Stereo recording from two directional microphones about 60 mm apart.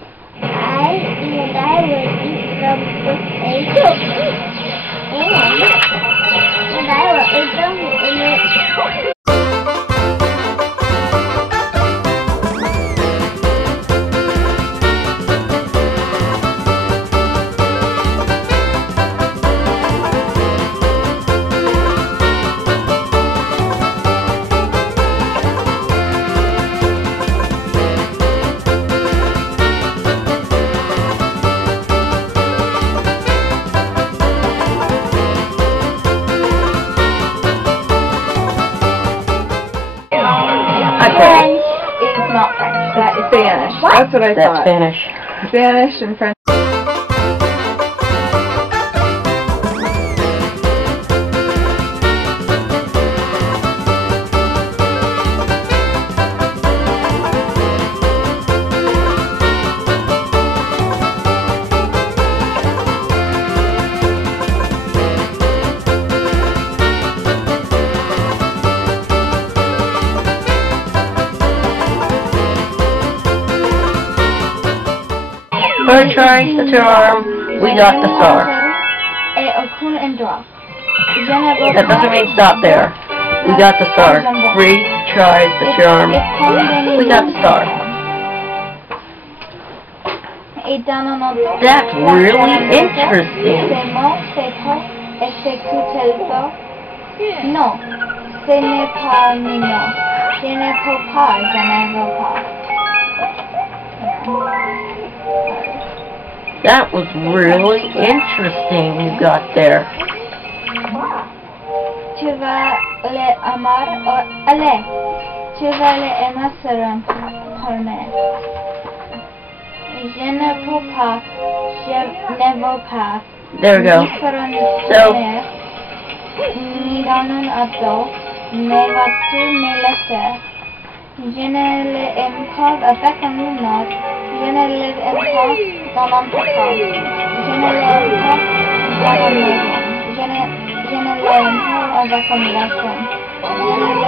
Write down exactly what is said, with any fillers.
I and I will eat them with a joke. And, and I will eat them in a French. It's not French. That is Spanish. What? That's what I That's thought. Spanish. Spanish and French. For trying the charm, we got the star. That doesn't mean stop there. We got the star. Three tries the charm. We got the star. That's really interesting. No, ce n'est pas mignon. Je ne peux pas, je ne veux pas. That was really interesting you got there. Tu vas les amar or allez. Tu vas les aimer sur un promenade. Je ne peux pas. Je ne veux pas. There we go. So. Ni dans un auto. Ne vas-tu me laisser? Je ne les aime pas avec un autre. Je ne les aime pas dans mon portable. Je ne les aime pas dans ma maison. Je ne, je ne les aime pas avec un garçon.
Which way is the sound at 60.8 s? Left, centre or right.
Centre.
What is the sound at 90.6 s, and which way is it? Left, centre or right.
Speech, right.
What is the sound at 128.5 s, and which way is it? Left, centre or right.
A child's voice, right.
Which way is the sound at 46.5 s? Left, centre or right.
Centre.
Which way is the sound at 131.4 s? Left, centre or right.
Right.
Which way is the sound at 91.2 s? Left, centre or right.
Right.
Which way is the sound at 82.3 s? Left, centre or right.
Right.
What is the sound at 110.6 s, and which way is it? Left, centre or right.
Dog, right.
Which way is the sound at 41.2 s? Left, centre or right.
Right.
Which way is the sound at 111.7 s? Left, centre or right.
Right.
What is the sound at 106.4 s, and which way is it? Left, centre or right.
Speech, right.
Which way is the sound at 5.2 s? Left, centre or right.
Right.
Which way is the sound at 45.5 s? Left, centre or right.
Right.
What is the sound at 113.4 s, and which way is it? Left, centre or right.
A woman's voice, right.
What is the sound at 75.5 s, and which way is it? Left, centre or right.
Music, right.